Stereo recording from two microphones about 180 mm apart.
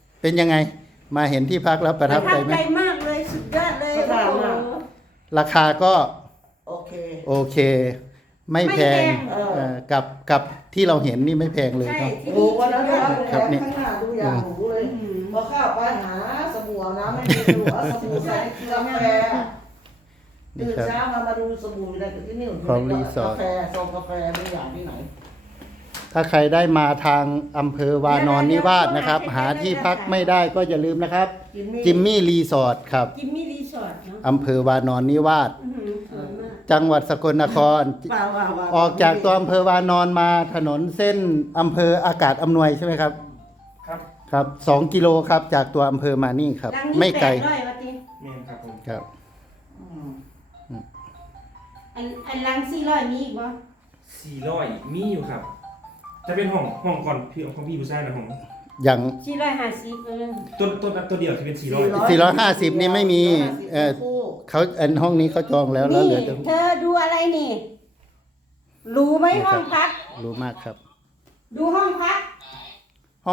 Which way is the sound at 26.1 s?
5° right (ahead or behind).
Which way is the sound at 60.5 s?
70° right (ahead or behind).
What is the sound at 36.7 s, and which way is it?
Speech, 5° left (ahead or behind).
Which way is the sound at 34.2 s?
5° left (ahead or behind).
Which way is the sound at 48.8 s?
Centre (ahead or behind).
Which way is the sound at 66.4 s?
20° left (ahead or behind).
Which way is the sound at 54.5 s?
70° right (ahead or behind).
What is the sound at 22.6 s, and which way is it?
Speech, 10° right (ahead or behind).